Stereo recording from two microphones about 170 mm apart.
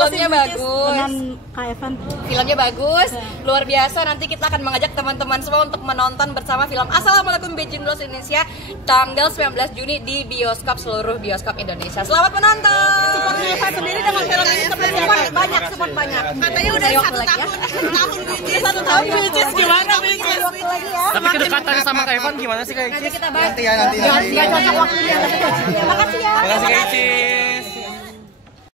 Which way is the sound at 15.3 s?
25° left (ahead or behind).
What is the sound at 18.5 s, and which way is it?
Speech, 30° left (ahead or behind).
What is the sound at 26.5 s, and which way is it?
Speech, 30° left (ahead or behind).